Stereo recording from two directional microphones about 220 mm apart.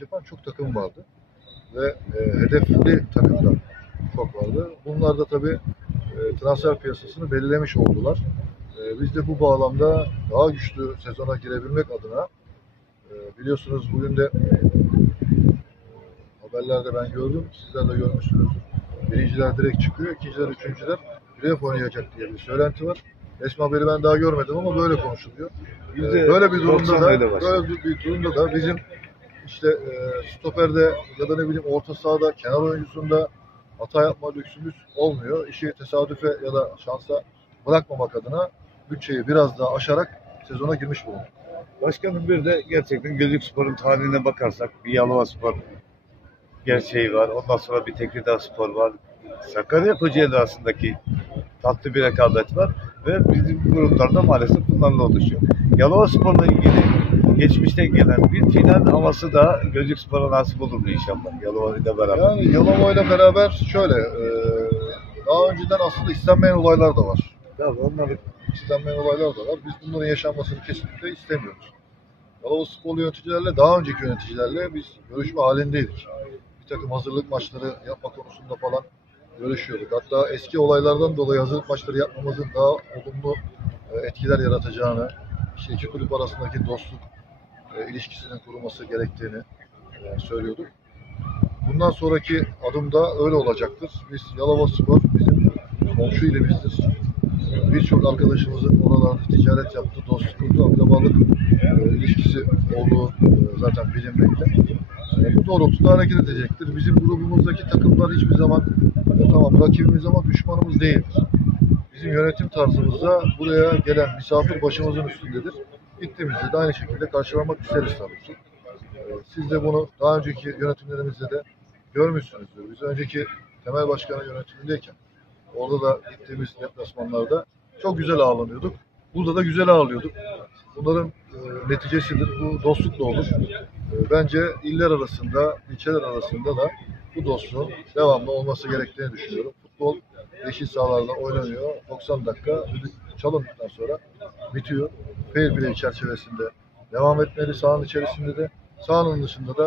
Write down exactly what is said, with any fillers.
yapan çok takım vardı. Ve e, hedefli takımlar çok vardı. Bunlar da tabii e, transfer piyasasını belirlemiş oldular. E, biz de bu bağlamda daha güçlü sezona girebilmek adına e, biliyorsunuz bugün de e, haberlerde ben gördüm, sizler de görmüşsünüzdür. Birinciler direkt çıkıyor, ikinciler, üçüncüler playoff oynayacak diye bir söylenti var. Resmi haberi ben daha görmedim ama böyle konuşuluyor. E, böyle bir durumda da böyle bir durumda da bizim İşte e, stoperde ya da ne bileyim orta sahada, kenar oyuncusunda hata yapma lüksümüz olmuyor. İşi tesadüfe ya da şansa bırakmamak adına bütçeyi biraz daha aşarak sezona girmiş bulunduk. Başkanım bir de gerçekten Gölcükspor'un tarihine bakarsak bir Yalovaspor gerçeği var. Ondan sonra bir Tekirdağspor var. Sakarya Kocaeli arasındaki tatlı bir rekabet var ve bizim gruplarda maalesef bunlarla oluşuyor. Yalovaspor'la ilgili geçmişten gelen bir final havası da Gölcükspor'a nasip olur mu inşallah Yalova ile beraber? Yani Yalova ile beraber şöyle, e, daha önceden aslında istenmeyen olaylar da var. Tabii onları istenmeyen olaylar da var. Biz bunların yaşanmasını kesinlikle istemiyoruz. Yalova sporlu yöneticilerle, daha önceki yöneticilerle biz görüşme halindeydik. Bir takım hazırlık maçları yapma konusunda falan görüşüyorduk. Hatta eski olaylardan dolayı hazırlık maçları yapmamızın daha olumlu e, etkiler yaratacağını, işte iki kulüp arasındaki dostluk e, ilişkisinin kurulması gerektiğini e, söylüyorduk. Bundan sonraki adımda öyle olacaktır. Biz Yalovaspor bizim komşu ilimizdir. Birçok arkadaşımızın oralarda ticaret yaptığı, dostluk kurduğu, akrabalık e, ilişkisi olduğu e, zaten bilinmekte. E, bu doğrultuda hareket edecektir. Bizim grubumuzdaki takımlar hiçbir zaman e, tamam rakibimiz ama düşmanımız değildir. Bizim yönetim tarzımızda buraya gelen misafir başımızın üstündedir. Gittiğimizde de aynı şekilde karşılamak isteriz tabii ki. E, siz de bunu daha önceki yönetimlerimizde de görmüşsünüzdür. Biz önceki Temel Başkanı yönetimindeyken orada da gittiğimiz deplasmanlarda çok güzel ağırlanıyorduk. Burada da güzel ağırlıyorduk. Bunların e, neticesidir. Bu dostluk da olur. E, bence iller arasında, ilçeler arasında da bu dostluğun devamlı olması gerektiğini düşünüyorum. Futbol yeşil sahalarda oynanıyor. doksan dakika çalındıktan sonra bitiyor. Fair play çerçevesinde devam etmeli sahanın içerisinde de. Sahanın dışında da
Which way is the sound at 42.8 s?
50° right (ahead or behind).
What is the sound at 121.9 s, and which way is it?
Speech, centre (ahead or behind).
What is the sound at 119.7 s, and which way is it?
Speech, 5° right (ahead or behind).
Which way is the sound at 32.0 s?
5° left (ahead or behind).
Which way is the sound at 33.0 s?
10° right (ahead or behind).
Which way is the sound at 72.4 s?
5° right (ahead or behind).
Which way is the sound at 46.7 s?
5° right (ahead or behind).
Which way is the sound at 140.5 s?
5° right (ahead or behind).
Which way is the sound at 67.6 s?
50° right (ahead or behind).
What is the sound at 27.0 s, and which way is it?
Speech, 50° right (ahead or behind).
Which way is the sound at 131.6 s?
Centre (ahead or behind).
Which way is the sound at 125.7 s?
5° right (ahead or behind).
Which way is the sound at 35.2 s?
5° right (ahead or behind).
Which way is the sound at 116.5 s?
5° right (ahead or behind).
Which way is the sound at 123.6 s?
5° right (ahead or behind).